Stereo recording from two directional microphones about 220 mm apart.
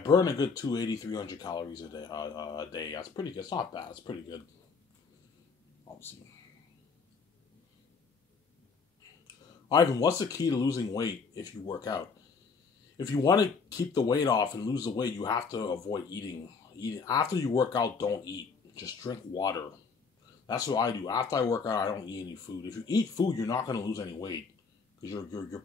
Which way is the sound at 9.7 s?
15° left (ahead or behind).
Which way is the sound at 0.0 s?
15° left (ahead or behind).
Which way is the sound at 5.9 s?
10° left (ahead or behind).